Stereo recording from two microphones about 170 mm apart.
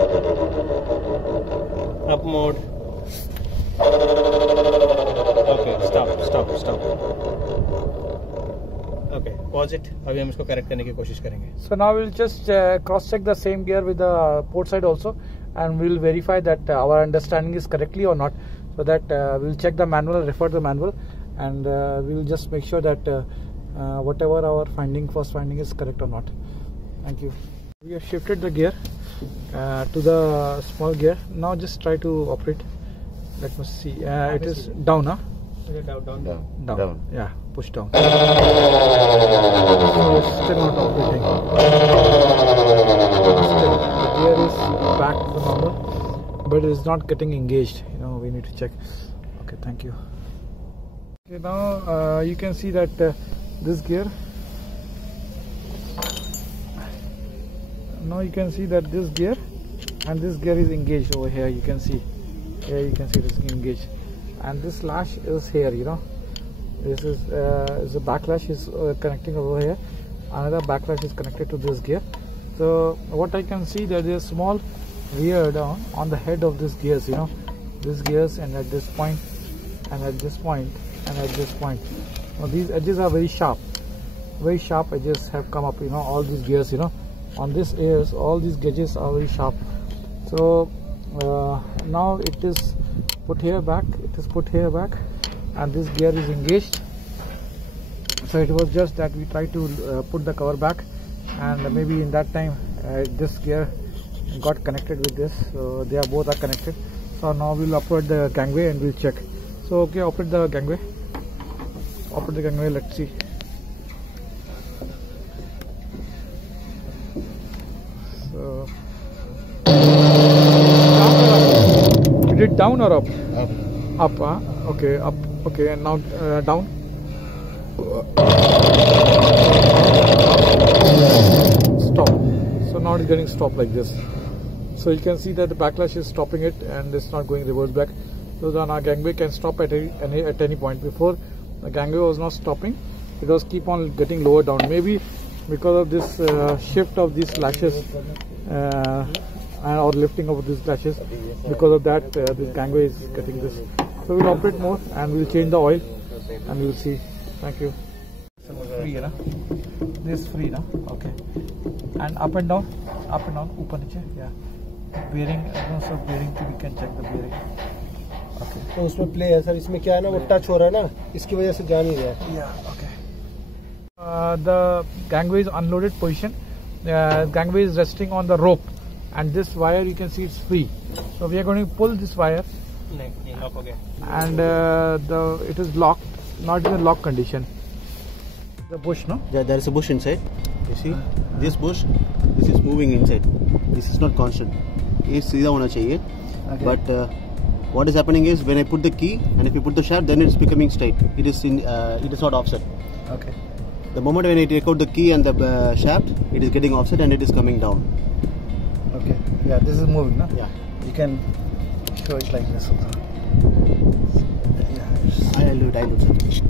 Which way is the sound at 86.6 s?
20° right (ahead or behind).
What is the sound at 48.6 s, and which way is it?
Speech, 15° left (ahead or behind).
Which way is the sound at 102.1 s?
15° right (ahead or behind).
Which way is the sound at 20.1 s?
Centre (ahead or behind).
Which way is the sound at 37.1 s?
5° left (ahead or behind).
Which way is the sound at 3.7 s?
15° left (ahead or behind).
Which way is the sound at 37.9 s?
20° left (ahead or behind).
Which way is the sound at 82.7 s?
15° right (ahead or behind).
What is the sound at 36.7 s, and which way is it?
Speech, 15° right (ahead or behind).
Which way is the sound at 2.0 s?
40° left (ahead or behind).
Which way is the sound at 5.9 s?
40° left (ahead or behind).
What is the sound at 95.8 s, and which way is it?
Speech, 65° right (ahead or behind).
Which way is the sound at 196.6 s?
40° left (ahead or behind).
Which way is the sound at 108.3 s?
15° right (ahead or behind).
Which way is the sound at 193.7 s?
45° left (ahead or behind).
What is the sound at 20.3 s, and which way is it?
Speech, 10° right (ahead or behind).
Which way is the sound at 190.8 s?
50° left (ahead or behind).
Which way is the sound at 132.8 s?
15° right (ahead or behind).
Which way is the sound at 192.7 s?
55° left (ahead or behind).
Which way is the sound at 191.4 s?
40° left (ahead or behind).